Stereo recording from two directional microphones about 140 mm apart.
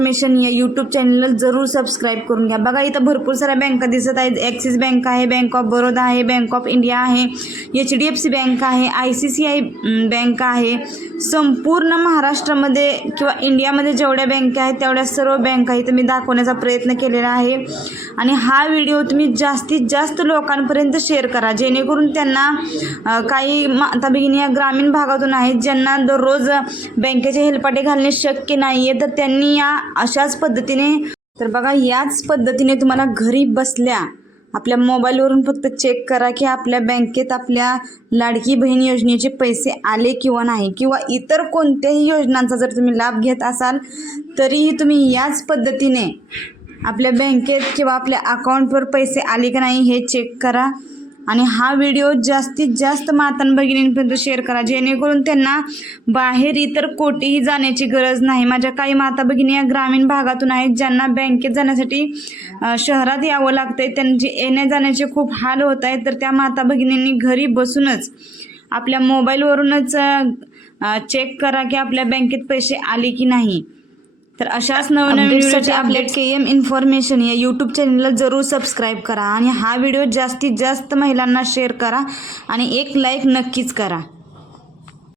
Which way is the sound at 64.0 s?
15° right (ahead or behind).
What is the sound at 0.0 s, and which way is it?
A woman's voice, 20° right (ahead or behind).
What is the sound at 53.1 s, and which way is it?
Speech, 5° right (ahead or behind).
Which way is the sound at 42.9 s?
15° right (ahead or behind).